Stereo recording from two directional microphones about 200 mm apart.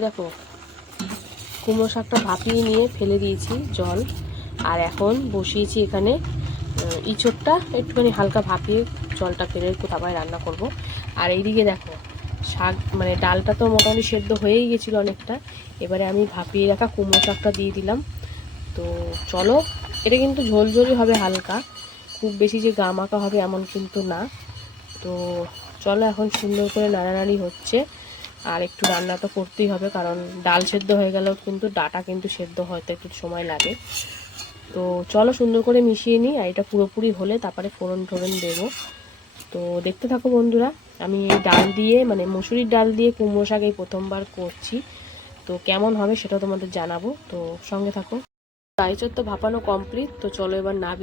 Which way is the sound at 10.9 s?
15° left (ahead or behind).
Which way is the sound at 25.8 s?
15° left (ahead or behind).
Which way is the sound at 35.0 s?
10° left (ahead or behind).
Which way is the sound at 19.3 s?
15° left (ahead or behind).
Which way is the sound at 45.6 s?
15° left (ahead or behind).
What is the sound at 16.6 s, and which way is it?
Speech, 15° left (ahead or behind).